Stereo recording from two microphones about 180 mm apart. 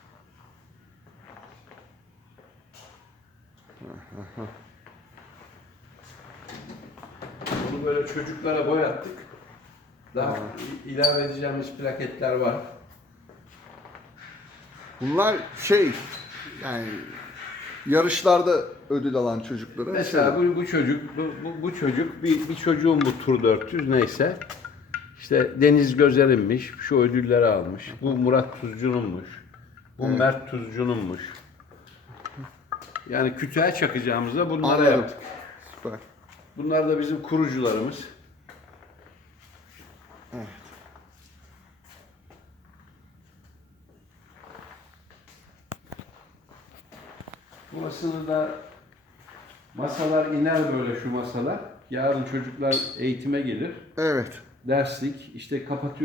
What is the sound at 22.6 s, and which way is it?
A man's voice, 30° left (ahead or behind).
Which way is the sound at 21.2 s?
55° left (ahead or behind).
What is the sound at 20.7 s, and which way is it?
A man's voice, 65° left (ahead or behind).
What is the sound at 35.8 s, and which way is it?
Speech, 10° right (ahead or behind).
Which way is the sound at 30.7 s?
20° left (ahead or behind).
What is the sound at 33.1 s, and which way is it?
A man's voice, 50° left (ahead or behind).